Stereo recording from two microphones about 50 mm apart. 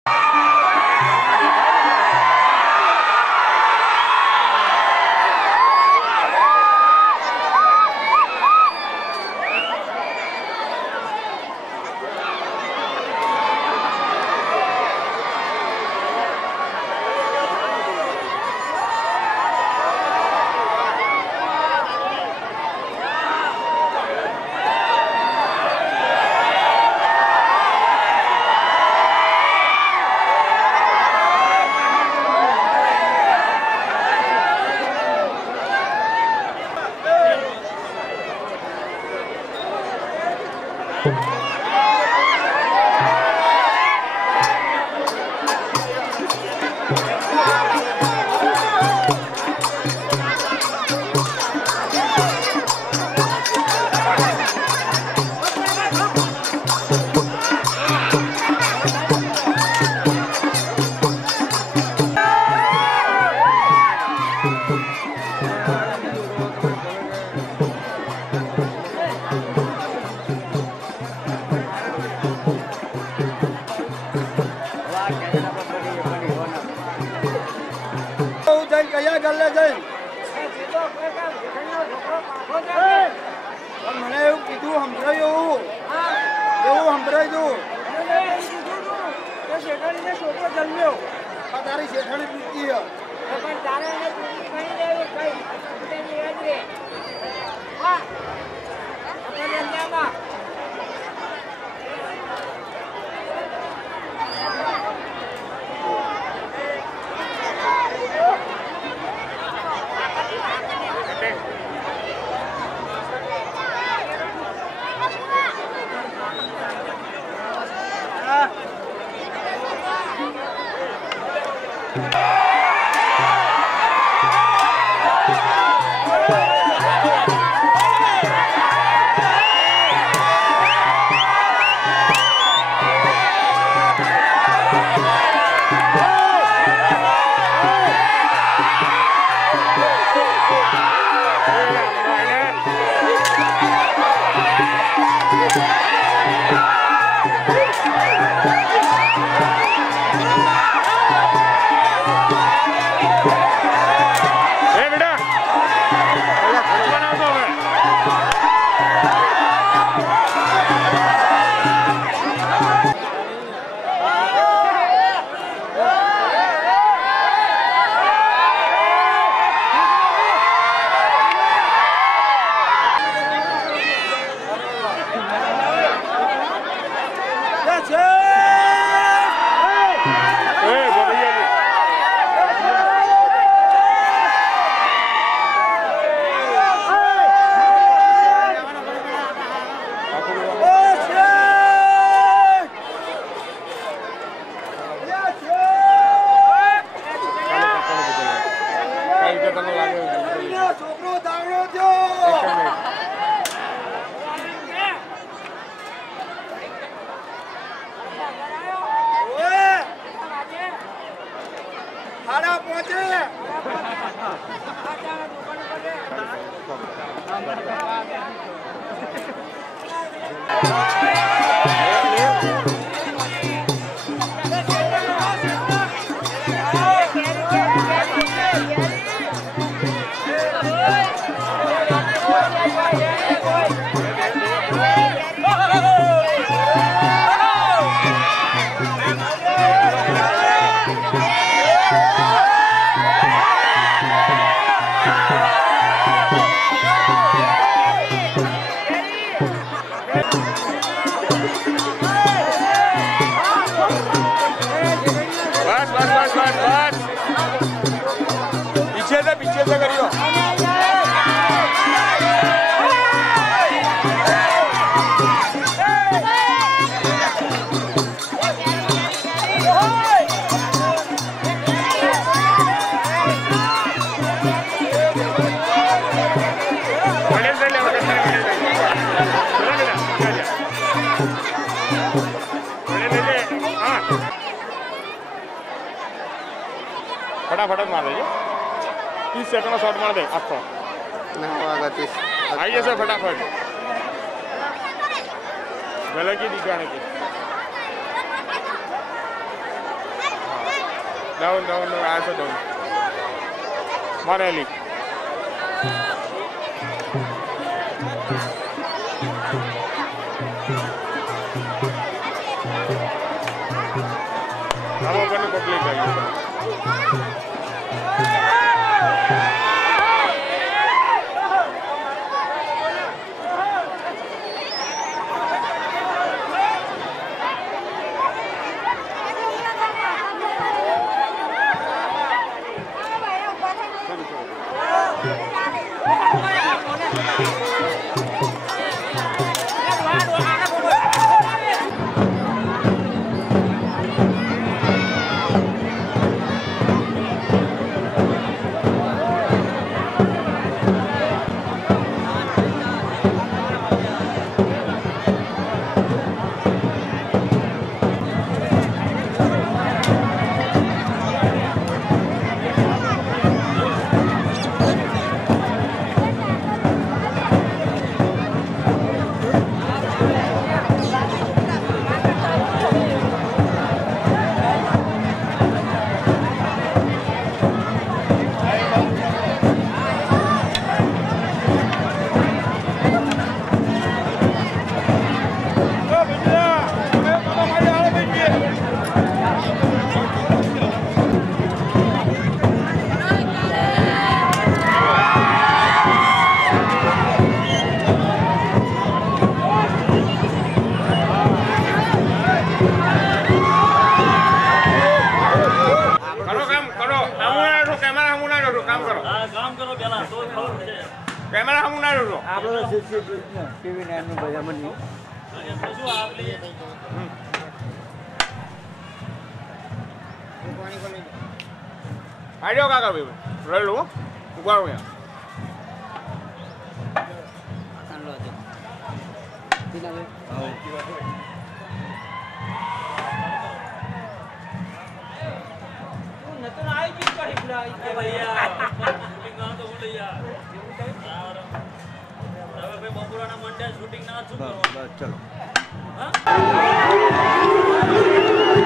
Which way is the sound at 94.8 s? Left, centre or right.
Centre.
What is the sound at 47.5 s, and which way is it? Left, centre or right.
Music, centre.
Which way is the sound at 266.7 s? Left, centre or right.
Centre.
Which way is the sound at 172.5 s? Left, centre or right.
Centre.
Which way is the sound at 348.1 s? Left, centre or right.
Centre.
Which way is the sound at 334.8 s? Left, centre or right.
Centre.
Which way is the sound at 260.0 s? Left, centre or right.
Centre.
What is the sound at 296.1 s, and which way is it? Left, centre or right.
Speech, centre.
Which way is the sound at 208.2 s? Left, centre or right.
Centre.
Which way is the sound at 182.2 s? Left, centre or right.
Centre.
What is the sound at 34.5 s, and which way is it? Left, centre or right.
Chatter, centre.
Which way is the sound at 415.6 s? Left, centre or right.
Centre.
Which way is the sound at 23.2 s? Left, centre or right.
Centre.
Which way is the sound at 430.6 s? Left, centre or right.
Centre.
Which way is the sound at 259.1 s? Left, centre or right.
Centre.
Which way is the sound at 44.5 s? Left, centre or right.
Centre.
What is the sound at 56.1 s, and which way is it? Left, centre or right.
Music, right.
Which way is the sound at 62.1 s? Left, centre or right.
Centre.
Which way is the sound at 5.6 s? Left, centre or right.
Centre.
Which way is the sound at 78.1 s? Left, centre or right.
Centre.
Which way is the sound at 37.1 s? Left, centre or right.
Centre.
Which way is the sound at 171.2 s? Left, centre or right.
Centre.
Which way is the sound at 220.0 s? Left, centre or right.
Centre.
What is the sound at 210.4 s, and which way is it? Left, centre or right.
Chatter, centre.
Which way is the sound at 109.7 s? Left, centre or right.
Centre.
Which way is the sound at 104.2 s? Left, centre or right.
Centre.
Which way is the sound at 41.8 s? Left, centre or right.
Centre.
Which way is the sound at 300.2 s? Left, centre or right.
Centre.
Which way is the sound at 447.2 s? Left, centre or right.
Centre.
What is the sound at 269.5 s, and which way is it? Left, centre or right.
Music, centre.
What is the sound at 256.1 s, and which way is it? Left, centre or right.
Music, centre.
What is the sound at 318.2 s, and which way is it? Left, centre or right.
Music, centre.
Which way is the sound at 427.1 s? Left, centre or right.
Centre.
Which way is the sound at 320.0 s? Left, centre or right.
Centre.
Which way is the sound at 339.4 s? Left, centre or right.
Centre.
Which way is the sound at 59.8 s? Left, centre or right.
Right.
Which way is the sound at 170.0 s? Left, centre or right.
Centre.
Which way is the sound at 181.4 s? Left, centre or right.
Centre.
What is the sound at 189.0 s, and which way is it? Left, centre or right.
Chatter, centre.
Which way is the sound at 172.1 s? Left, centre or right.
Right.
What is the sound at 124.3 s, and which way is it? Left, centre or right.
Music, centre.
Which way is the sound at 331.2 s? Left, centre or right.
Centre.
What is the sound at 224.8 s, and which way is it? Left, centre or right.
Music, centre.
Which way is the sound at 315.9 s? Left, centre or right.
Centre.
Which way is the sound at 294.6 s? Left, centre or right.
Centre.